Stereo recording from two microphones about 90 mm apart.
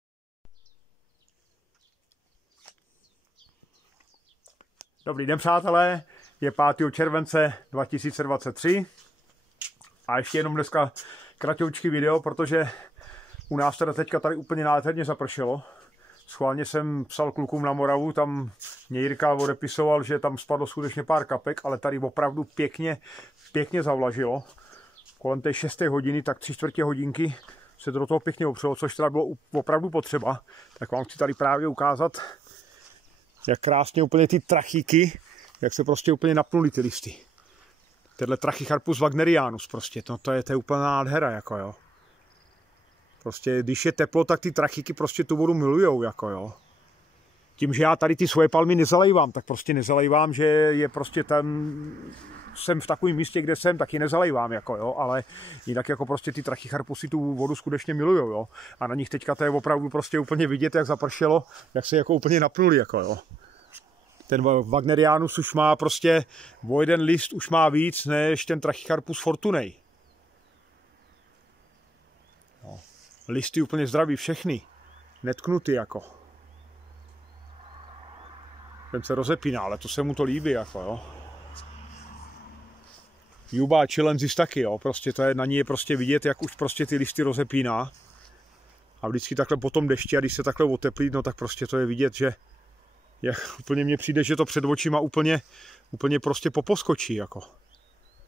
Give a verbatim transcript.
Dobrý den, přátelé, je pátého července dva tisíce dvacet tři a ještě jenom dneska kratoučký video, protože u nás teda teďka tady úplně nádherně zapršelo. Schválně jsem psal klukům na Moravu, tam mě Jirka odepisoval, že tam spadlo skutečně pár kapek, ale tady opravdu pěkně, pěkně zavlažilo. Kolem té šesté hodiny, tak tři čtvrtě hodinky se do toho pěkně opřelo, což teda bylo opravdu potřeba. Tak vám chci tady právě ukázat, jak krásně úplně ty trachíky, jak se prostě úplně napnuly ty listy. Tenhle Trachycharpus wagnerianus prostě, to, to je, to je úplná nádhera, jako jo. Prostě, když je teplo, tak ty trachíky prostě tu vodu milujou, jako jo. Tím, že já tady ty svoje palmy nezalejvám, tak prostě nezalejvám, že je prostě tam, jsem v takovém místě, kde jsem, tak je nezalejvám, jako jo, ale jinak jako prostě ty Trachycharpusy tu vodu skutečně milujou, jo. A na nich teďka to je opravdu prostě úplně vidět, jak zapršelo, jak se jako úplně napnuli, jako jo. Ten Wagnerianus už má prostě, o jeden list už má víc, než ten Trachycharpus fortunei. No. Listy úplně zdraví, všechny, netknuty, jako. Ten se rozepíná, ale to se mu to líbí, jako jo. Juba chilensis taky, jo, prostě to je, na ní je prostě vidět, jak už prostě ty listy rozepíná. A vždycky takhle po tom dešti, a když se takhle oteplí, no tak prostě to je vidět, že jak úplně mně přijde, že to před očima úplně, úplně prostě poposkočí, jako.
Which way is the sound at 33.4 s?
90° right.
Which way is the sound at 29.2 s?
10° left (ahead or behind).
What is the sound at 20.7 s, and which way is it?
Speech, 50° left (ahead or behind).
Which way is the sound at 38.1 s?
5° left (ahead or behind).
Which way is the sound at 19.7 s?
35° left (ahead or behind).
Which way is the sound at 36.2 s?
Centre (ahead or behind).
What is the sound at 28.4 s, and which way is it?
Speech, 50° left (ahead or behind).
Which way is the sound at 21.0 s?
25° left (ahead or behind).